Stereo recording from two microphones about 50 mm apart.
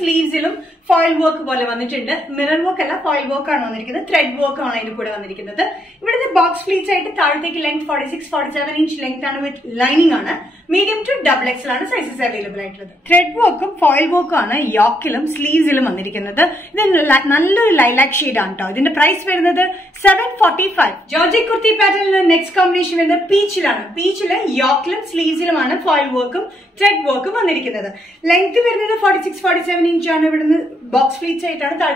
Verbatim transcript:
സ്ലീവ്സിലും foil work പോലെ വന്നിട്ടുണ്ട്. Mirror work അല്ല, ഫോയിൽ വർക്ക് ആണ് വന്നിരിക്കുന്നത്. ത്രെഡ് വർക്ക് ആണ് അതിന്റെ കൂടെ വന്നിരിക്കുന്നത്. ഇവിടുത്തെ ബോക്സ് ഫ്ലീറ്റ്സ് ആയിട്ട് താഴത്തേക്ക് length forty six forty seven inch length ആണ് വിത്ത് ലൈനിങ് ആണ്. മീഡിയം ടു ഡബിൾ എക്സൽ ആണ് സൈസസ് അവൈലബിൾ ആയിട്ടുള്ളത്. ത്രെഡ് വർക്കും ഫോയിൽ വർക്കും ആണ് യോക്കിലും സ്ലീവ്സിലും വന്നിരിക്കുന്നത്. ഇത് നല്ലൊരു ലൈലാക് ഷെയ്ഡ് ആണ് കേട്ടോ. ഇതിന്റെ പ്രൈസ് വരുന്നത് seven forty five. Georgette kurti പാറ്റേണിൽ നെക്സ്റ്റ് കോമ്പിനേഷൻ വരുന്നത് പീച്ചിലാണ്. പീച്ചില് യോക്കിലും സ്ലീവ്സിലുമാണ് ഫോയിൽ വർക്കും ത്രെഡ് വർക്കും വന്നിരിക്കുന്നത്. ലെങ്ത് വരുന്നത് forty six forty seven inch ആണ്. ഇവിടുന്ന് ബോക്സ് ഫ്ലീറ്റ്സ് ആയിട്ടാണ്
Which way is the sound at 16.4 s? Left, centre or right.
Left.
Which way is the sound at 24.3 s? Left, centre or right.
Centre.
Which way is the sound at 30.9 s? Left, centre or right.
Centre.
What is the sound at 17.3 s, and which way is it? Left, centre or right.
A woman's voice, left.